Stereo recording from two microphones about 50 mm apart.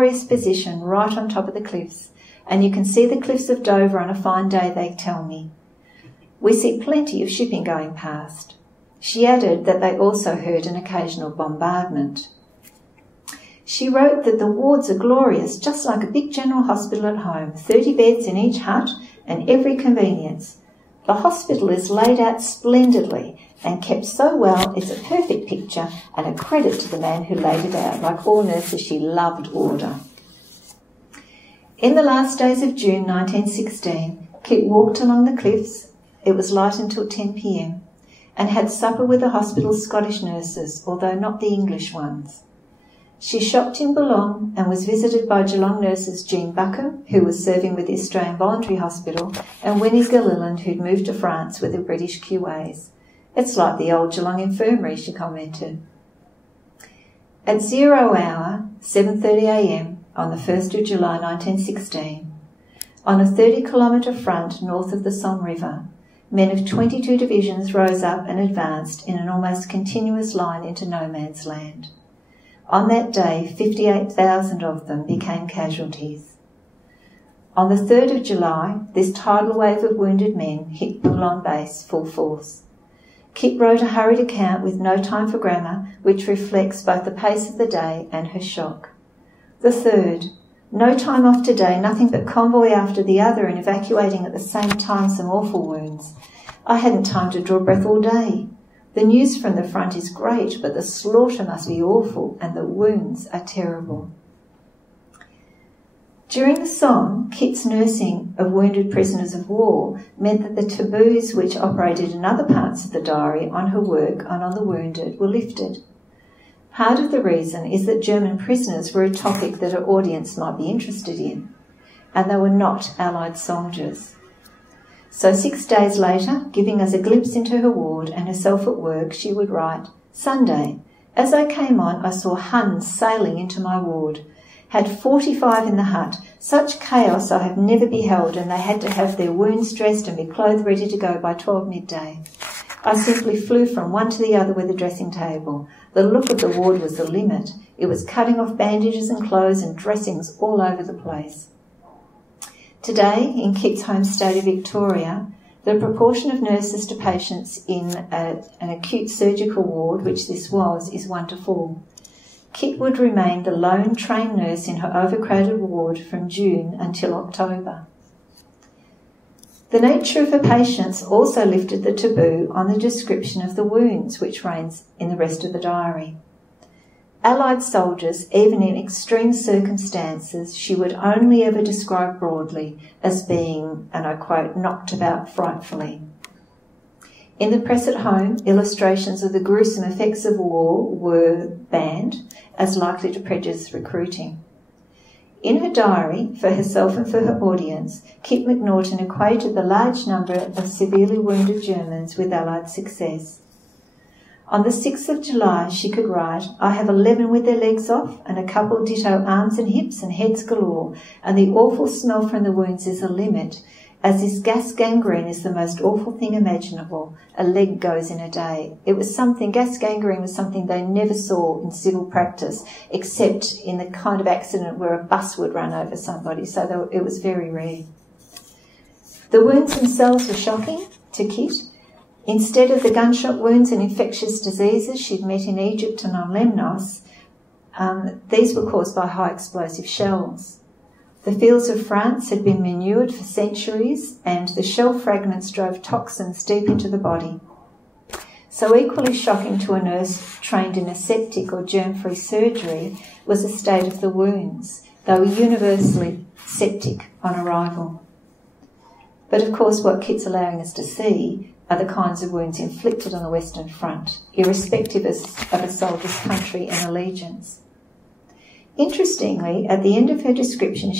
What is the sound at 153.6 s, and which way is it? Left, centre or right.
A woman's voice, left.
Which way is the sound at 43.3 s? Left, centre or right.
Centre.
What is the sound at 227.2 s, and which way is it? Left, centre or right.
A woman's voice, left.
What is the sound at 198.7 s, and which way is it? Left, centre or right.
A woman's voice, centre.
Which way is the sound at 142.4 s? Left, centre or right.
Left.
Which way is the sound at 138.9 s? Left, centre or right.
Left.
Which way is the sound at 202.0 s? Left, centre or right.
Left.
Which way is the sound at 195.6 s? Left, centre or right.
Centre.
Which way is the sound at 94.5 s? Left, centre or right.
Left.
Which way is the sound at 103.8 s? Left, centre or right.
Centre.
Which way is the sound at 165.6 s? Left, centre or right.
Centre.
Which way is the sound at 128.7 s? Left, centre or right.
Centre.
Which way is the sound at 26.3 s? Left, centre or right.
Left.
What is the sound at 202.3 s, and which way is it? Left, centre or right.
A woman's voice, centre.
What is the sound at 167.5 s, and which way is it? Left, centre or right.
Speech, centre.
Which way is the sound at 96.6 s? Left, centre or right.
Centre.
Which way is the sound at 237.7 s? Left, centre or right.
Centre.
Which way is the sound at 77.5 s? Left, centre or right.
Centre.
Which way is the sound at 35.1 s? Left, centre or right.
Centre.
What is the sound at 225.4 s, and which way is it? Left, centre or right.
A woman's voice, left.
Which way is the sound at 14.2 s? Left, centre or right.
Centre.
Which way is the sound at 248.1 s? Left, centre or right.
Left.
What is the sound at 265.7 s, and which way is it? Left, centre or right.
Speech, centre.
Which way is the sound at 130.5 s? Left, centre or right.
Left.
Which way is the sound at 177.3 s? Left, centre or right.
Centre.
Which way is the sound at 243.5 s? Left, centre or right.
Centre.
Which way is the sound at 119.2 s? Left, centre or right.
Left.